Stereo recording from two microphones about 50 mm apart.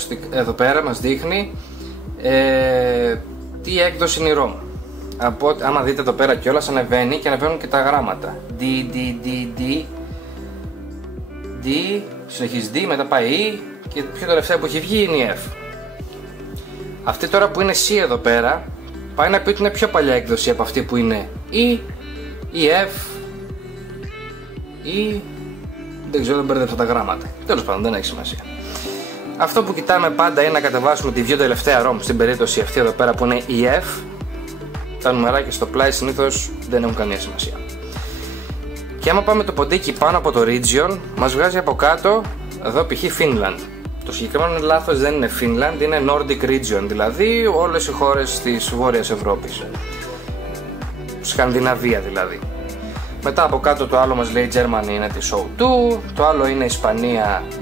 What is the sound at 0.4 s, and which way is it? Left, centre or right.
Speech, right.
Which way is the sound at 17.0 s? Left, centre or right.
Right.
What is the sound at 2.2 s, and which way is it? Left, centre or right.
Speech, right.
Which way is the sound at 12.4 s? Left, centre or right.
Right.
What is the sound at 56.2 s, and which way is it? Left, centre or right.
Speech, right.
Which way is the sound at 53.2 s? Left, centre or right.
Right.